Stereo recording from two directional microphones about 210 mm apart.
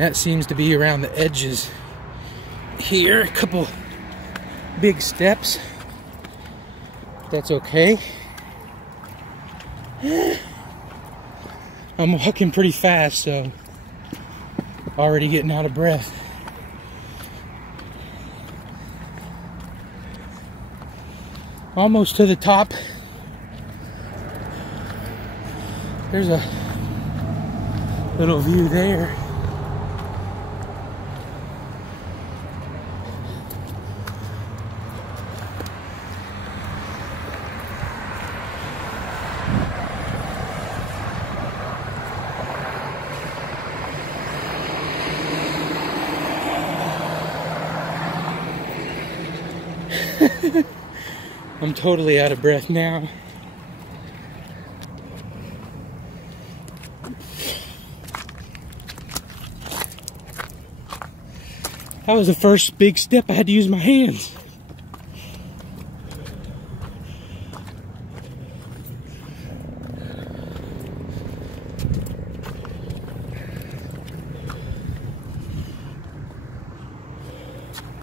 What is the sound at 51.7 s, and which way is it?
Speech, 30° right (ahead or behind).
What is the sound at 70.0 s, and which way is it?
Vehicle, 15° right (ahead or behind).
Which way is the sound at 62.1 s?
35° left (ahead or behind).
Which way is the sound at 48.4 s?
35° right (ahead or behind).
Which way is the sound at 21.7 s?
25° left (ahead or behind).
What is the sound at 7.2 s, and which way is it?
Speech, 20° right (ahead or behind).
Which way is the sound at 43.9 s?
45° right (ahead or behind).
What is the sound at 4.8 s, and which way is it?
Speech, 15° right (ahead or behind).